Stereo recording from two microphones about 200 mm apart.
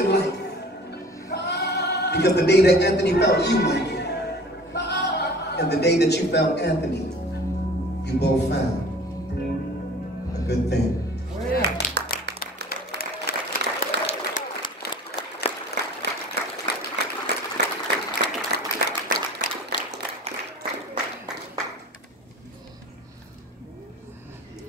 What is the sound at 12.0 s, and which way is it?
Music, 55° right (ahead or behind).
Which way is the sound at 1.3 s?
55° left (ahead or behind).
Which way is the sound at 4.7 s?
55° left (ahead or behind).